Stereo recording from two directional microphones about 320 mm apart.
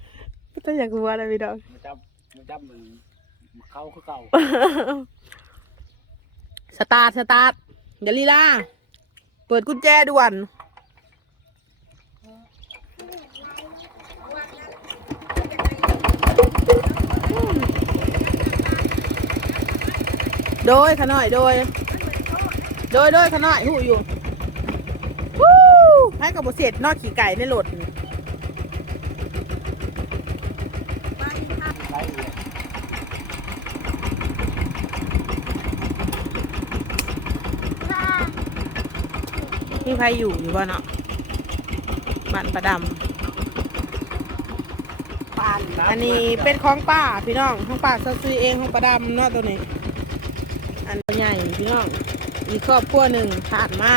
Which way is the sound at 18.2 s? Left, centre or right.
Right.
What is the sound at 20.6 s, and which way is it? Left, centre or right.
Speech, centre.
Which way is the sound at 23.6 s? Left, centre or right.
Right.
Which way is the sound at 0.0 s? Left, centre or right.
Centre.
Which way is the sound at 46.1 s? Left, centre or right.
Right.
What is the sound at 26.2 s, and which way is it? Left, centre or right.
Speech, centre.